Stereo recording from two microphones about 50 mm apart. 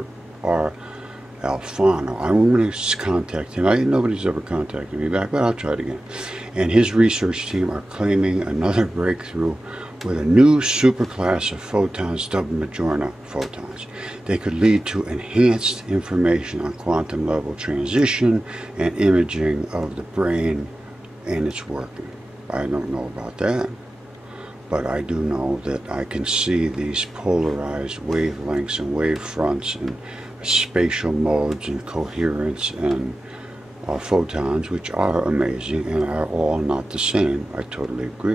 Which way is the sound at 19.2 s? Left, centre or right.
Centre.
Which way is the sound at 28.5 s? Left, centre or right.
Centre.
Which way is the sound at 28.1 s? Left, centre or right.
Centre.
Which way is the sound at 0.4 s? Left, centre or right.
Right.